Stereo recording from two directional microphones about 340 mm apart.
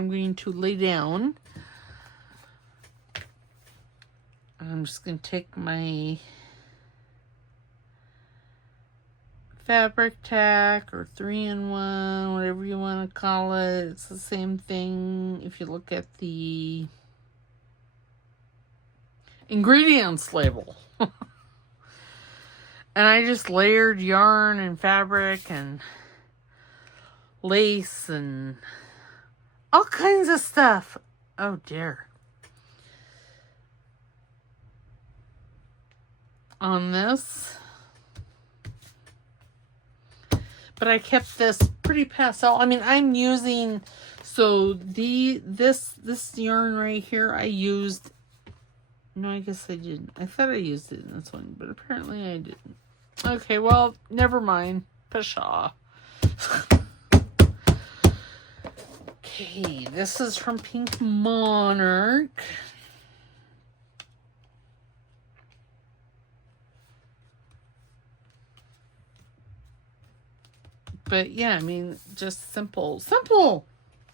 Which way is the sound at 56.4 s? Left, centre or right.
Centre.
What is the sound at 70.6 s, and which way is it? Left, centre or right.
Speech, centre.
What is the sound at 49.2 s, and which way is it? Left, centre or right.
A woman's voice, centre.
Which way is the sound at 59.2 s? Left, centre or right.
Centre.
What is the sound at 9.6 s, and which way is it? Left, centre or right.
Speech, centre.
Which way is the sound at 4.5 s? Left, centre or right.
Centre.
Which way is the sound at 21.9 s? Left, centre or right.
Centre.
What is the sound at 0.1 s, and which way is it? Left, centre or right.
Speech, right.